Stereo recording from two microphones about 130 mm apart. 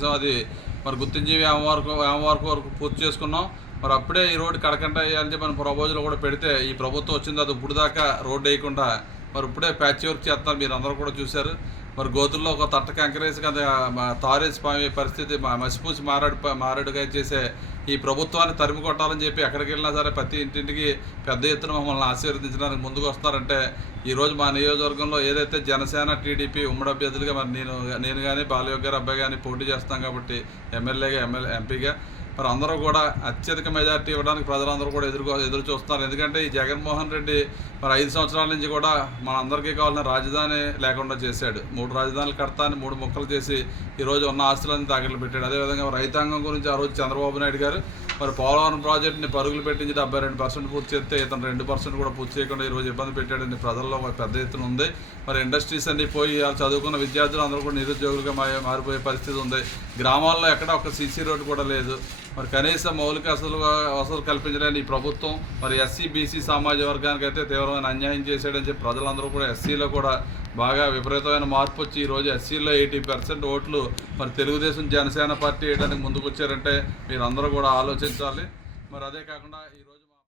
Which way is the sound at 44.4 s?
55° left (ahead or behind).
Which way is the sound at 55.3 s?
55° left (ahead or behind).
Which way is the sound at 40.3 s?
55° left (ahead or behind).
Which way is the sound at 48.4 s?
55° left (ahead or behind).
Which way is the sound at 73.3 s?
15° left (ahead or behind).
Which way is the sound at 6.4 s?
45° left (ahead or behind).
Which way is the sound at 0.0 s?
50° left (ahead or behind).